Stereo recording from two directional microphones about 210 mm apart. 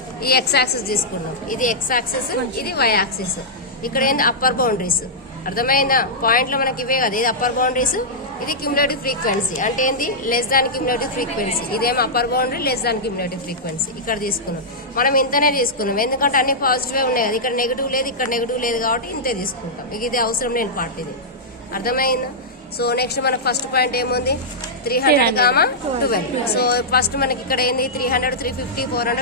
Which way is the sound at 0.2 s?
45° left (ahead or behind).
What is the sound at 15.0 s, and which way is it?
A woman's voice, 40° left (ahead or behind).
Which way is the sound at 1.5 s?
40° left (ahead or behind).